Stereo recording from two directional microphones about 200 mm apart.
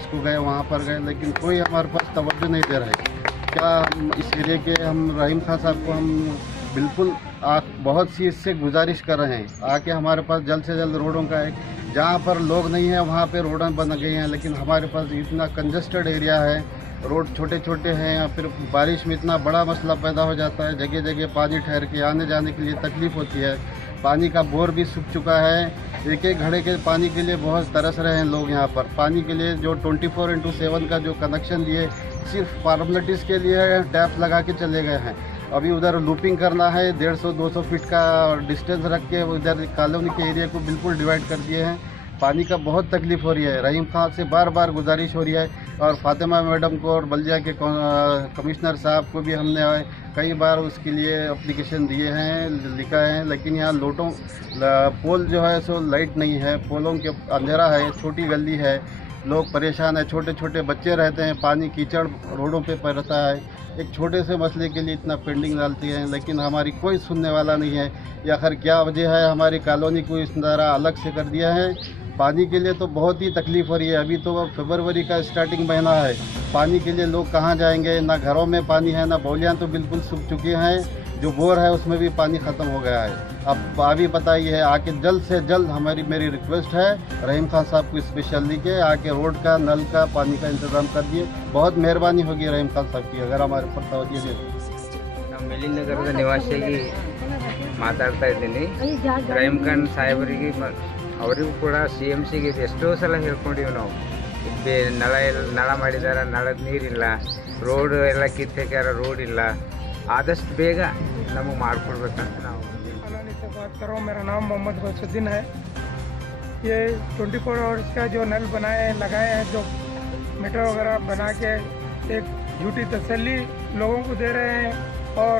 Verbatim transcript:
इसको गए वहाँ पर गए, लेकिन कोई हमारे पास तवज्जो नहीं दे रहा है। क्या हम इस एरिया के हम रहीम खान साहब को हम बिल्कुल आ, बहुत सी इससे गुजारिश कर रहे हैं, आके हमारे पास जल्द से जल्द रोडों का है, जहाँ पर लोग नहीं है वहाँ पे रोडें बन गई हैं, लेकिन हमारे पास इतना कंजस्टेड एरिया है, रोड छोटे छोटे हैं, या फिर बारिश में इतना बड़ा मसला पैदा हो जाता है, जगह जगह पानी ठहर के आने जाने के लिए तकलीफ होती है। पानी का बोर भी सूख चुका है, एक एक घड़े के पानी के लिए बहुत तरस रहे हैं लोग यहाँ पर। पानी के लिए जो ट्वेंटी फोर इंटू सेवन का जो कनेक्शन दिए सिर्फ फॉर्मेलिटीज़ के लिए टैप लगा के चले गए हैं। अभी उधर लूपिंग करना है, डेढ़ सौ दो सौ फीट का डिस्टेंस रख के उधर कॉलोनी के एरिया को बिल्कुल डिवाइड कर दिए हैं। पानी का बहुत तकलीफ हो रही है। रहीम खान से बार बार गुजारिश हो रही है, और फातिमा मैडम को और बल्दिया के कमिश्नर साहब को भी हमने कई बार उसके लिए एप्लीकेशन दिए हैं, लिखा है, लेकिन यहाँ लोटों पोल जो है सो लाइट नहीं है, पोलों के अंधेरा है, छोटी गली है, लोग परेशान है, छोटे छोटे बच्चे रहते हैं, पानी कीचड़ रोडों पे पड़ता है। एक छोटे से मसले के लिए इतना पेंडिंग डालती है, लेकिन हमारी कोई सुनने वाला नहीं है। या आखिर क्या वजह है हमारी कॉलोनी को इस तरह अलग से कर दिया है? पानी के लिए तो बहुत ही तकलीफ हो रही है। अभी तो फरवरी का स्टार्टिंग महीना है, पानी के लिए लोग कहाँ जाएंगे? ना घरों में पानी है, ना बौलियाँ तो बिल्कुल सूख चुकी हैं, जो बोर है उसमें भी पानी ख़त्म हो गया है। अब अभी बताइए, आके जल्द से जल्द हमारी मेरी रिक्वेस्ट है रहीम खान साहब को स्पेशली के आके रोड का, नल का, पानी का इंतज़ाम कर दिए। बहुत मेहरबानी होगी रहीम खान साहब की अगर हमारे ऊपर तवज्जो दे। ಮಿಲಿಂದ್ ನಗರದ ನಿವಾಸಿಯಾಗಿ ಮಾತಾಡ್ತಾ ಇದ್ದೀನಿ. ರಹೀಮ್ ಖಾನ್ ಸಾಹೇಬರಿಗೆ ಅವರಿಗೂ ಕೂಡ ಸಿ ಎಮ್ ಸಿಗೆ ಎಷ್ಟೋ ಸಲ ಹೇಳ್ಕೊಂಡಿವಿ ನಾವು, ನಳ ನಳ ಮಾಡಿದಾರ, ನಳದ ನೀರಿಲ್ಲ, ರೋಡ್ ಎಲ್ಲ ಕಿತ್ತಾಕ್ಯಾರ, ರೋಡ್ ಇಲ್ಲ, आदस्त ಬೇಗ ನಮಗೆ ಮಾಡಿಕೊಡ್ಬೇಕಂತ ನಾವು। बात कर रहा हूँ, मेरा नाम मोहम्मद गौसुद्दीन है। ये ट्वेंटी फोर आवर्स का जो नल बनाए हैं, लगाए हैं, जो मीटर वगैरह बना के एक झूठी तसल्ली लोगों को दे रहे हैं, और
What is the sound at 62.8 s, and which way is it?
Speech, 5° right (ahead or behind).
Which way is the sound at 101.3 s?
10° right (ahead or behind).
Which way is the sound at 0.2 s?
15° right (ahead or behind).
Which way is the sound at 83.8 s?
10° right (ahead or behind).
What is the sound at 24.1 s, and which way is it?
Speech, 20° right (ahead or behind).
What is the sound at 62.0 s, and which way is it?
A man's voice, 15° right (ahead or behind).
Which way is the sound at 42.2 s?
15° right (ahead or behind).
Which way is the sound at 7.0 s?
15° right (ahead or behind).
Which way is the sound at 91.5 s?
5° right (ahead or behind).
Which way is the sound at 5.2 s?
15° right (ahead or behind).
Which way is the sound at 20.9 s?
20° right (ahead or behind).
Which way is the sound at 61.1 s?
15° right (ahead or behind).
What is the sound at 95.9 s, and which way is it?
Speech, 5° right (ahead or behind).